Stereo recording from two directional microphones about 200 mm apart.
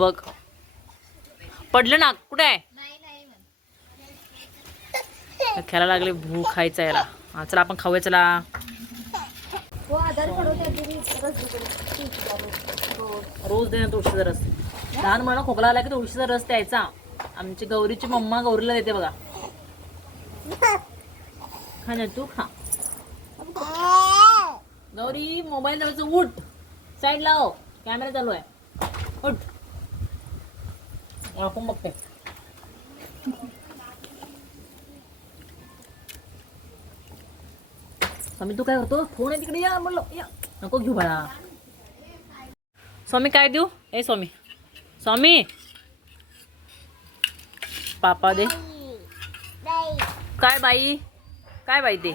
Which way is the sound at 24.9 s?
20° left (ahead or behind).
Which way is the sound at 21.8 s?
Centre (ahead or behind).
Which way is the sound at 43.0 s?
20° right (ahead or behind).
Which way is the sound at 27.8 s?
20° left (ahead or behind).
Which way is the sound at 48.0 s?
20° right (ahead or behind).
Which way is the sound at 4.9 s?
35° right (ahead or behind).